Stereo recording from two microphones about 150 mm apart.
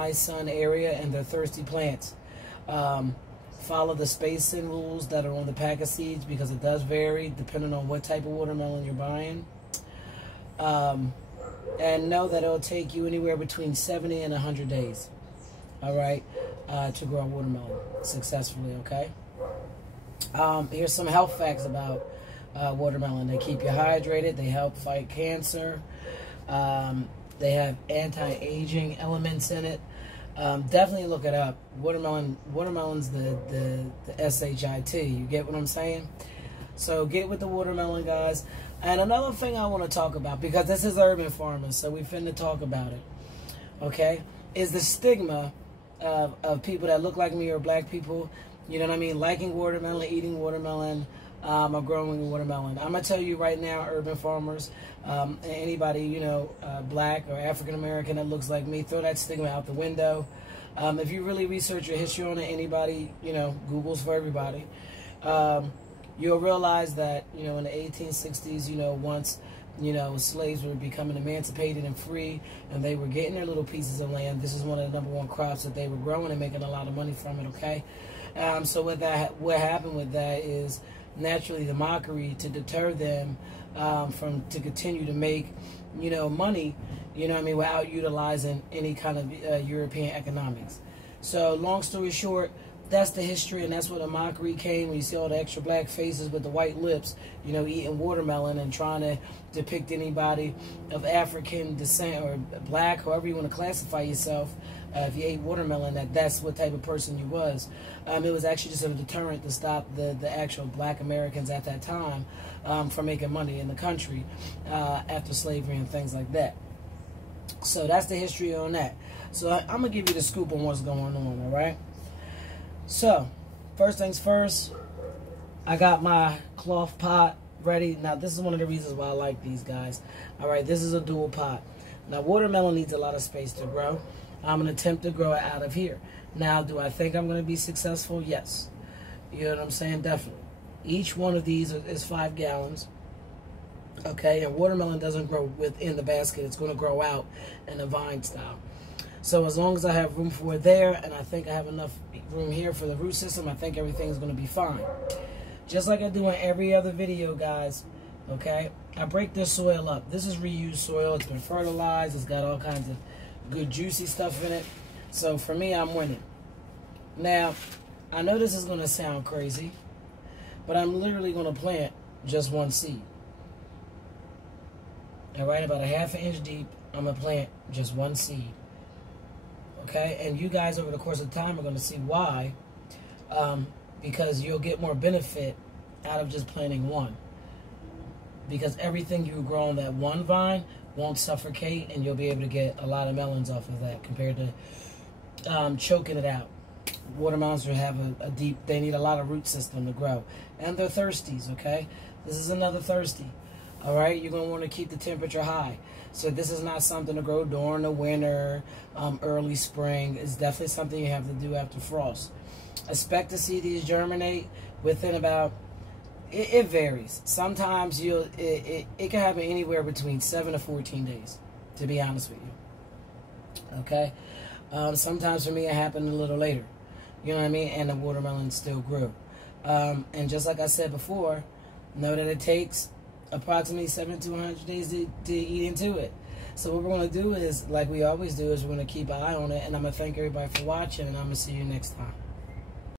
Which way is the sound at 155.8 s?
70° right (ahead or behind).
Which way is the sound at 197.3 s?
60° right (ahead or behind).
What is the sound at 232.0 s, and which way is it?
A man's voice, 60° right (ahead or behind).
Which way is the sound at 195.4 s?
55° right (ahead or behind).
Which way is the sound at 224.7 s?
60° right (ahead or behind).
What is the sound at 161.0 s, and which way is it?
Speech, 65° right (ahead or behind).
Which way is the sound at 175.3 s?
60° right (ahead or behind).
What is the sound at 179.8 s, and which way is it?
A man's voice, 60° right (ahead or behind).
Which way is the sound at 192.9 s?
60° right (ahead or behind).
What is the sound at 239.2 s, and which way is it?
A man's voice, 55° right (ahead or behind).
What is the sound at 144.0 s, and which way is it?
A man's voice, 85° right.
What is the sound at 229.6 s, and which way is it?
A man's voice, 60° right (ahead or behind).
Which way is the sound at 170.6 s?
60° right (ahead or behind).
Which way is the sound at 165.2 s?
60° right (ahead or behind).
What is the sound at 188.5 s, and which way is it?
A man's voice, 60° right (ahead or behind).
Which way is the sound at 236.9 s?
50° right (ahead or behind).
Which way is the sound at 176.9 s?
65° right (ahead or behind).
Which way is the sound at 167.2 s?
65° right (ahead or behind).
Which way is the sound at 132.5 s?
65° right (ahead or behind).